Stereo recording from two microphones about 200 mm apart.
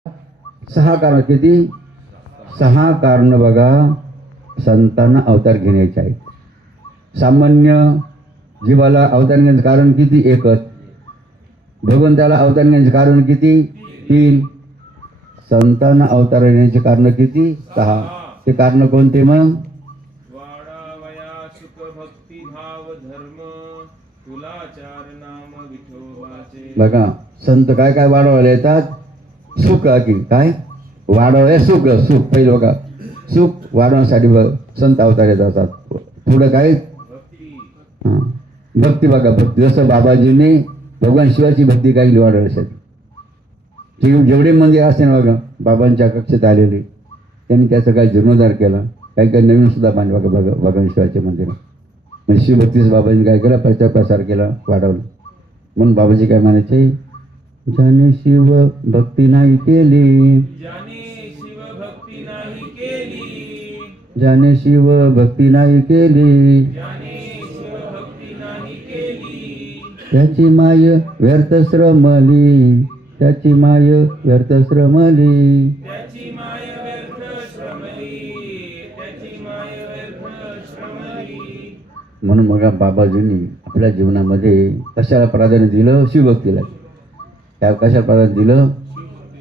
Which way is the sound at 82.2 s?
55° right (ahead or behind).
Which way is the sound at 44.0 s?
55° right (ahead or behind).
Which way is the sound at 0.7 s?
60° right (ahead or behind).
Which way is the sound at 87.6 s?
55° right (ahead or behind).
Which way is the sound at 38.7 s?
55° right (ahead or behind).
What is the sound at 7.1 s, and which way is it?
A man's voice, 60° right (ahead or behind).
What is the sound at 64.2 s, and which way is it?
A man's voice, 60° right (ahead or behind).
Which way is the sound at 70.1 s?
55° right (ahead or behind).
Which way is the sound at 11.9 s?
60° right (ahead or behind).